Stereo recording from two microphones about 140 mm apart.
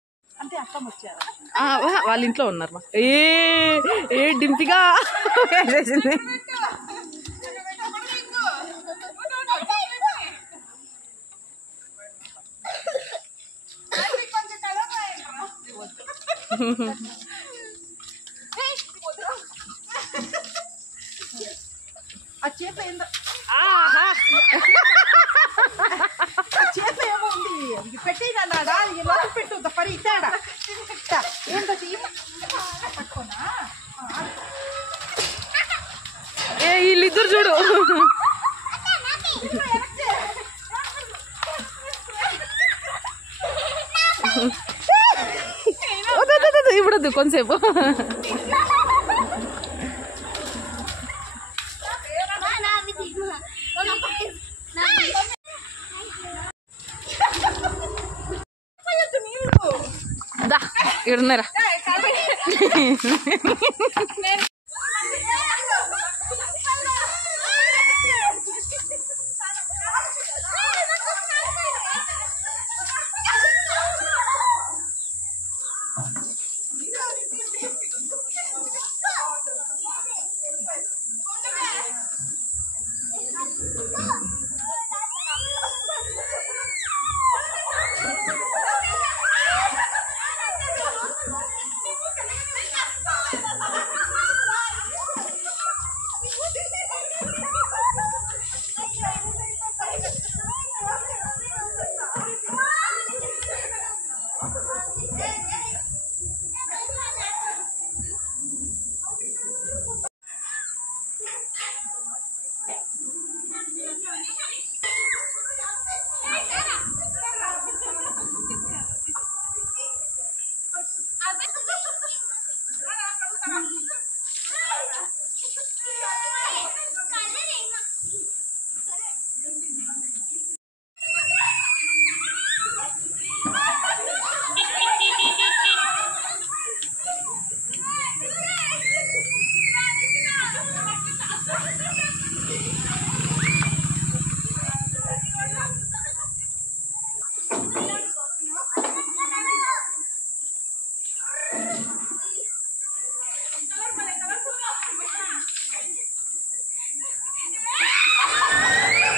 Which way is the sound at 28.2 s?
15° left (ahead or behind).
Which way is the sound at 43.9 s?
10° right (ahead or behind).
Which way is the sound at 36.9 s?
Centre (ahead or behind).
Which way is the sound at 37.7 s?
5° left (ahead or behind).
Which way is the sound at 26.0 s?
20° right (ahead or behind).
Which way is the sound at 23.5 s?
25° right (ahead or behind).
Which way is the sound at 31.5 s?
15° right (ahead or behind).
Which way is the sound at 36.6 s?
15° right (ahead or behind).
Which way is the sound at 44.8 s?
25° right (ahead or behind).